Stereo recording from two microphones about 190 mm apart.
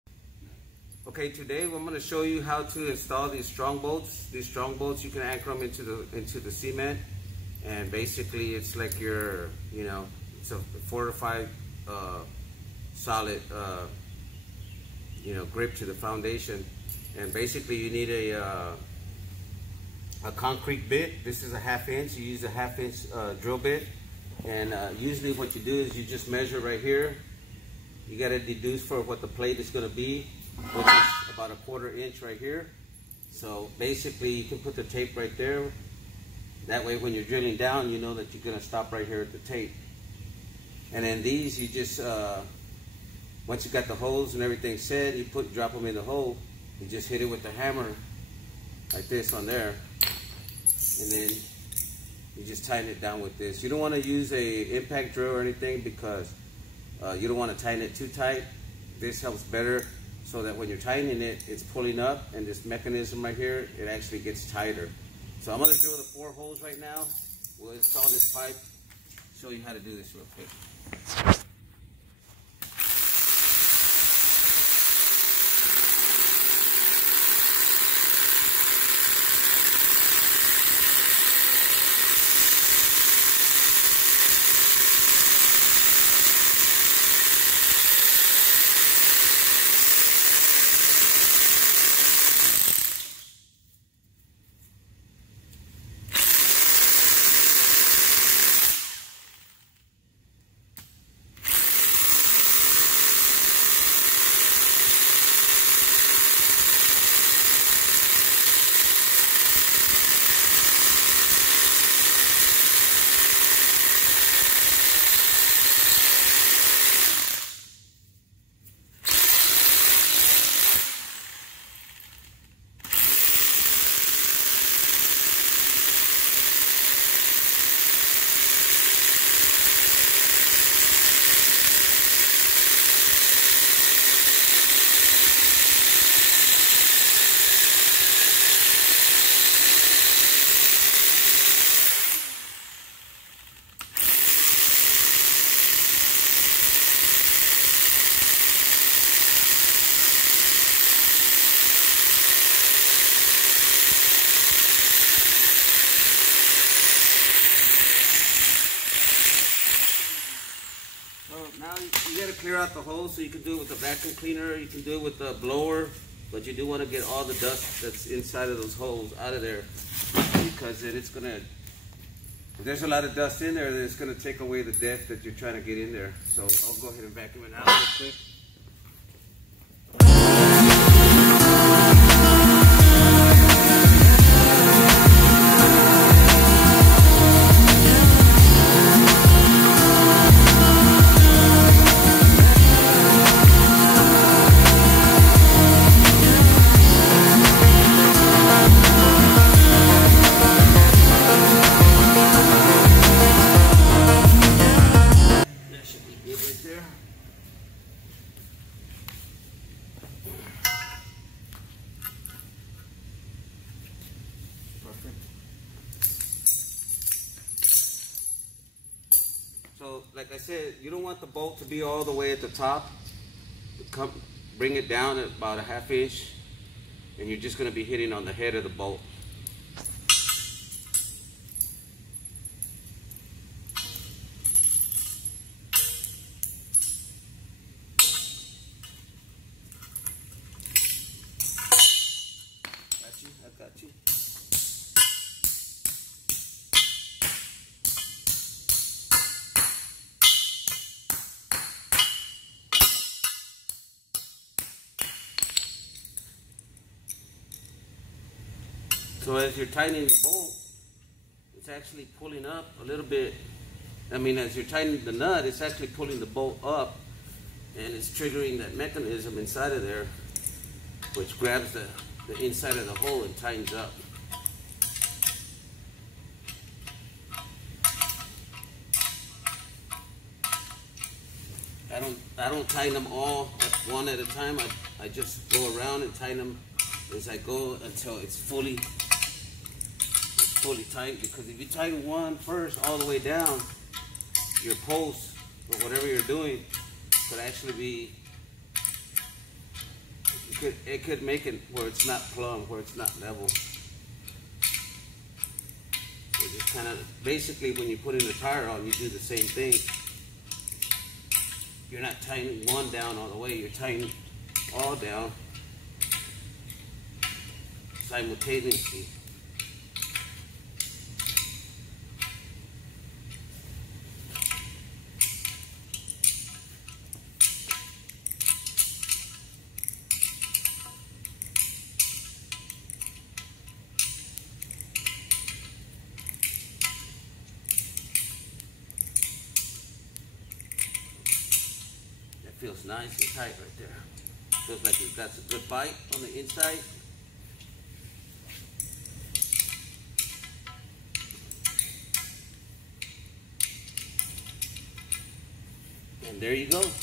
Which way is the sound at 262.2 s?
Centre (ahead or behind).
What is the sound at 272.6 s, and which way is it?
A man's voice, 5° left (ahead or behind).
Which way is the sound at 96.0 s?
Centre (ahead or behind).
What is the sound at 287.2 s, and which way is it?
Cutlery, centre (ahead or behind).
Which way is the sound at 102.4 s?
Centre (ahead or behind).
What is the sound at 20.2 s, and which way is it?
A man's voice, 5° right (ahead or behind).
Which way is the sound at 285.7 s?
Centre (ahead or behind).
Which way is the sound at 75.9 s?
Centre (ahead or behind).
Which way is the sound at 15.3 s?
5° right (ahead or behind).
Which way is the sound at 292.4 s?
10° left (ahead or behind).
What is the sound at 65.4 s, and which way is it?
Speech, 10° right (ahead or behind).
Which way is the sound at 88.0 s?
Centre (ahead or behind).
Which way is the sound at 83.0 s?
Centre (ahead or behind).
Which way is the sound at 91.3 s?
Centre (ahead or behind).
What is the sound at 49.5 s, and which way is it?
Speech, 10° right (ahead or behind).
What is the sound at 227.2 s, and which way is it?
Speech, 5° right (ahead or behind).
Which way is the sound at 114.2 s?
Centre (ahead or behind).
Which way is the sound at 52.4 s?
15° right (ahead or behind).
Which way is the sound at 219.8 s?
5° right (ahead or behind).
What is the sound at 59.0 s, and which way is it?
Speech, 15° right (ahead or behind).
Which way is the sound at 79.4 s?
Centre (ahead or behind).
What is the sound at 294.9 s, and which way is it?
Cutlery, 5° left (ahead or behind).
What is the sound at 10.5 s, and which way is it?
A man's voice, 5° right (ahead or behind).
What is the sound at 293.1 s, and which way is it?
Cutlery, 5° left (ahead or behind).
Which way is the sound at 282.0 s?
Centre (ahead or behind).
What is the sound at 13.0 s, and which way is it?
A man's voice, 10° right (ahead or behind).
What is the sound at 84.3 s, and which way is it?
Sizzle, centre (ahead or behind).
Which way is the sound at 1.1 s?
5° right (ahead or behind).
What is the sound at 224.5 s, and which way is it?
Speech, 5° right (ahead or behind).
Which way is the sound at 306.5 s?
5° left (ahead or behind).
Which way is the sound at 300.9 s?
5° left (ahead or behind).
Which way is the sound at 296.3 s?
Centre (ahead or behind).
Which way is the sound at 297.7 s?
5° left (ahead or behind).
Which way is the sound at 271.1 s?
5° left (ahead or behind).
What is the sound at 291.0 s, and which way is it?
Cutlery, centre (ahead or behind).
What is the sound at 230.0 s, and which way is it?
Music, centre (ahead or behind).